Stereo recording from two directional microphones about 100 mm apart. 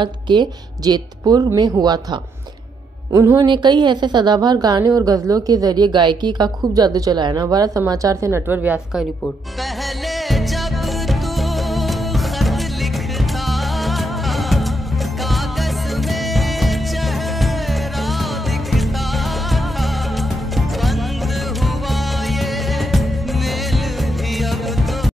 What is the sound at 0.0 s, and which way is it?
A woman's voice, 50° right (ahead or behind).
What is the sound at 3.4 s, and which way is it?
A woman's voice, 50° right (ahead or behind).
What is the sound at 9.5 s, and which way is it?
Music, centre (ahead or behind).